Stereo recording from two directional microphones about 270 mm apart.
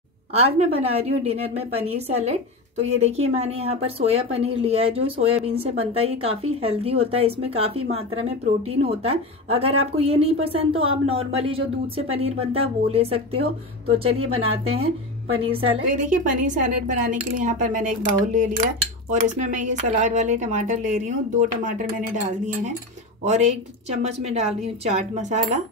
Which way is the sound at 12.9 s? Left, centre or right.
Right.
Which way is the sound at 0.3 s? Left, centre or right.
Right.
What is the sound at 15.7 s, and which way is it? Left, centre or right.
A woman's voice, right.